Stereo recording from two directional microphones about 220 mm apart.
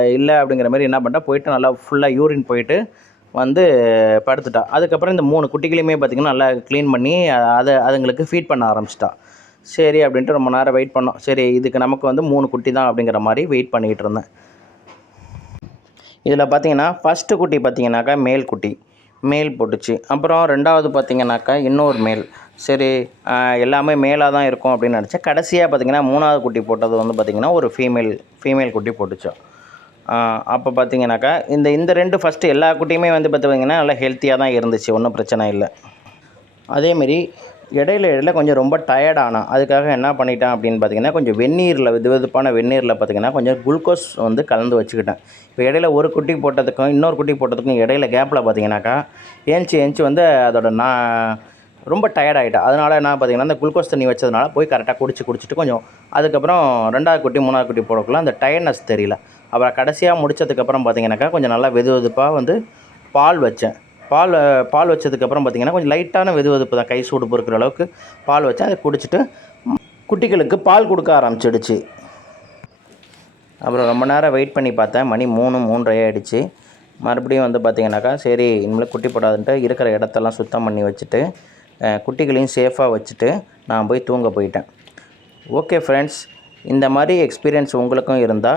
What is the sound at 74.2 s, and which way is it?
Speech, 55° left (ahead or behind).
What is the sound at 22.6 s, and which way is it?
Speech, 15° left (ahead or behind).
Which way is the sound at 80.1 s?
20° left (ahead or behind).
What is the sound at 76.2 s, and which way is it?
Speech, 20° left (ahead or behind).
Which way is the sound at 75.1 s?
10° left (ahead or behind).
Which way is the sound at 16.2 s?
15° left (ahead or behind).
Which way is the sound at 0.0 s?
10° left (ahead or behind).